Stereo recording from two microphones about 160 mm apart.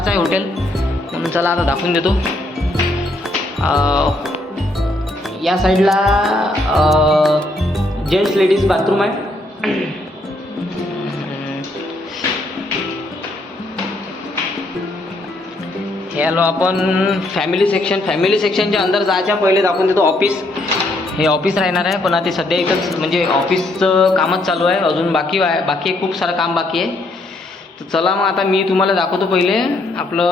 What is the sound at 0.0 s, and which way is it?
Music, 5° right (ahead or behind).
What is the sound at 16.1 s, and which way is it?
A woman's voice, 5° right (ahead or behind).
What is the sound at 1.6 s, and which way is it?
Music, 5° right (ahead or behind).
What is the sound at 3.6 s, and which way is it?
Music, 5° right (ahead or behind).